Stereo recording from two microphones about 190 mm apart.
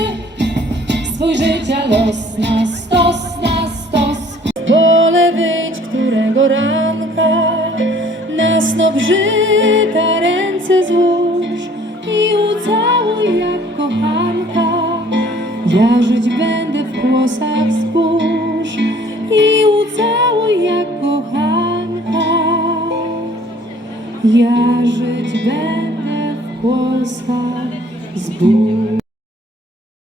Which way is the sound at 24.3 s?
70° right (ahead or behind).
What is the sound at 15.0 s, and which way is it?
Music, 65° right (ahead or behind).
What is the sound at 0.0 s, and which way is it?
Music, 65° right (ahead or behind).